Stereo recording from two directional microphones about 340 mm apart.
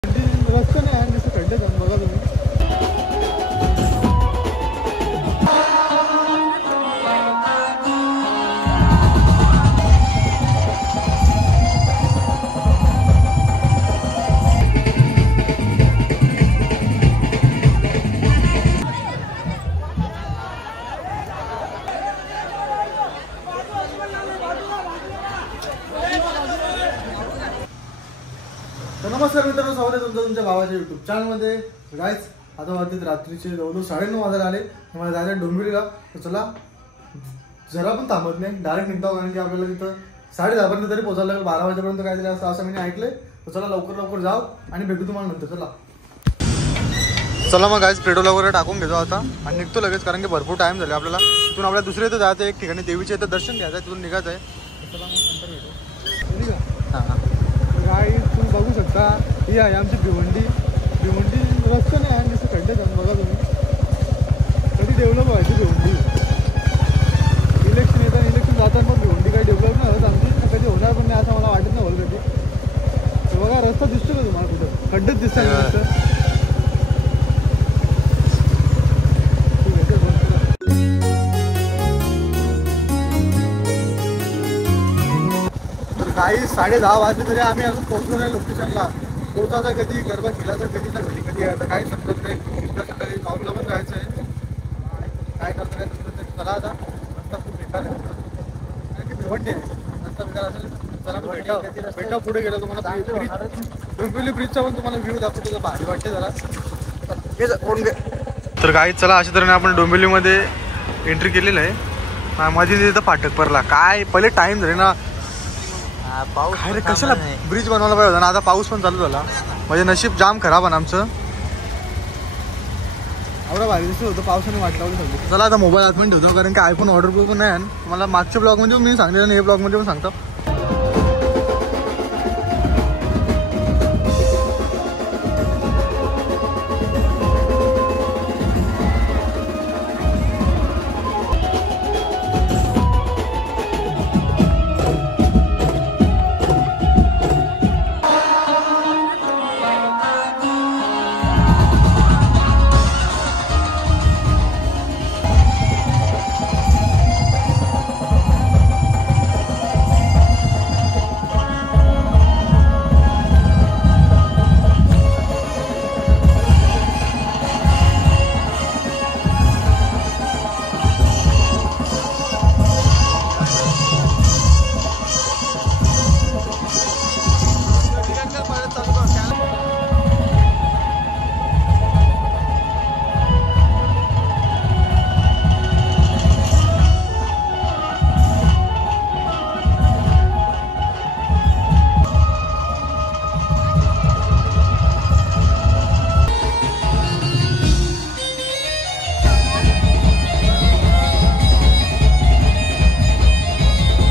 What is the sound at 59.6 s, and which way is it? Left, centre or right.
Speech, left.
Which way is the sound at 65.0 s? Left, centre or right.
Centre.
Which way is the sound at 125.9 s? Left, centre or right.
Centre.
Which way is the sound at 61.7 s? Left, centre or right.
Centre.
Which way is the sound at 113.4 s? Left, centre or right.
Centre.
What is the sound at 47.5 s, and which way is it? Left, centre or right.
Speech, centre.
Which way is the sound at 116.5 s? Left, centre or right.
Centre.